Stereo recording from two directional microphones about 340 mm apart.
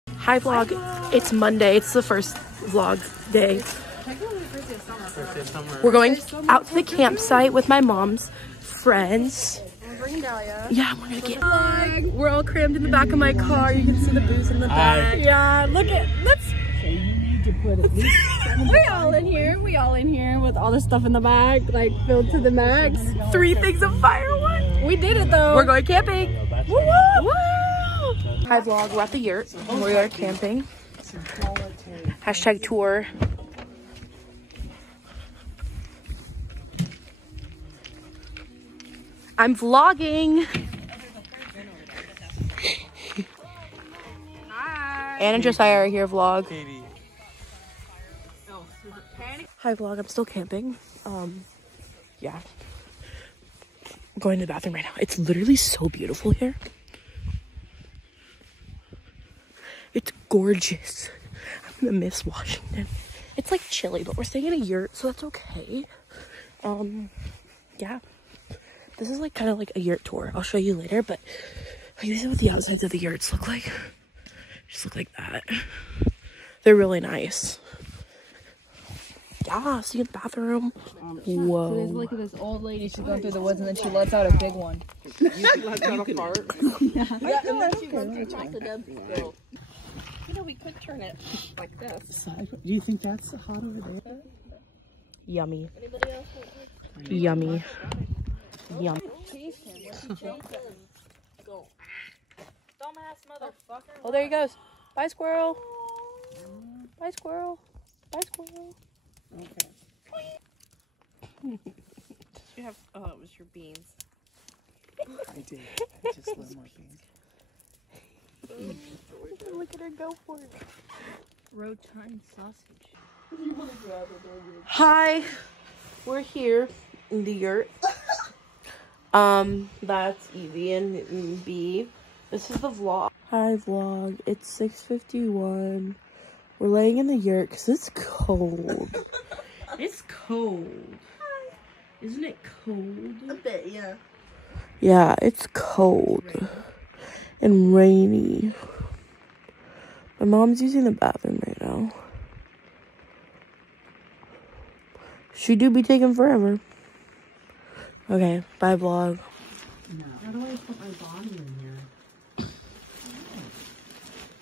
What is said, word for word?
Hi vlog. Hi, vlog. It's Monday. It's the first vlog day. We're going out to the campsite with my mom's friends. We're bringing Dahlia. Yeah, we're gonna get vlog. We're all crammed in the back of my car. You can see the booze in the back. Yeah, look at let's so you need to put at least we all in here. We all in here with all the stuff in the back, like filled to the max. Three things of firewood. We did it though. We're going camping. Woo woo! Woo! Hi vlog, we're at the yurt. We are camping. Hashtag tour. I'm vlogging. Hi. Anna and Josiah are here vlog. Hi vlog, I'm still camping. Um, yeah. I'm going to the bathroom right now. It's literally so beautiful here. It's gorgeous. I'm gonna miss Washington. It's like chilly, but we're staying in a yurt, so that's okay. Um, yeah. This is like kind of like a yurt tour. I'll show you later, but these are what the outsides of the yurts look like. Just look like that. They're really nice. Yeah, see you in the bathroom. Whoa. So there's like this old lady, she's going through the woods and then she lets out a big one. You let out a fart? Yeah. Yeah, and then she runs through chocolate dubs. So. You know, we could turn it like this. Do you think that's hot over there? Yummy. Anybody else? Yummy. Yummy. Dumbass motherfucker. Oh, there he goes. Bye, squirrel. Bye, squirrel. Bye, squirrel. Okay. You have, oh, it was your beans. I did. I just love more beans. Look at her go for it. Rotund sausage. Hi. We're here in the yurt. Um, that's Evie and B. This is the vlog. Hi vlog. It's six fifty-one. We're laying in the yurt because it's cold. It's cold. Hi. Isn't it cold? A bit, yeah. Yeah, it's cold. Rainy. And rainy. My mom's using the bathroom right now. She do be taking forever. Okay, bye vlog. No. How do I put my body in here?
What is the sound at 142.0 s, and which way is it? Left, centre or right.
Speech, centre.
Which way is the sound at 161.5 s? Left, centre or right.
Centre.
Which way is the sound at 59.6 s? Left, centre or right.
Centre.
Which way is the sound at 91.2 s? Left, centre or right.
Centre.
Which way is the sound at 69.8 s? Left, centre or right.
Centre.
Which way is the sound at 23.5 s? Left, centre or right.
Centre.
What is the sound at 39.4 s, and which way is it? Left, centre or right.
Speech, centre.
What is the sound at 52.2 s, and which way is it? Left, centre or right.
Speech, centre.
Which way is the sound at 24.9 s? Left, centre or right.
Centre.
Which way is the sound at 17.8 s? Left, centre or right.
Centre.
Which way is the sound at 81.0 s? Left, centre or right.
Left.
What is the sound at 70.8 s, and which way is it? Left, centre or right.
Speech, centre.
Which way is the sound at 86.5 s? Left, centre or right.
Centre.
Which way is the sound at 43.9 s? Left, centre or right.
Centre.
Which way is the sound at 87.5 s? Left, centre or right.
Right.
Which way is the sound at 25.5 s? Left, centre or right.
Centre.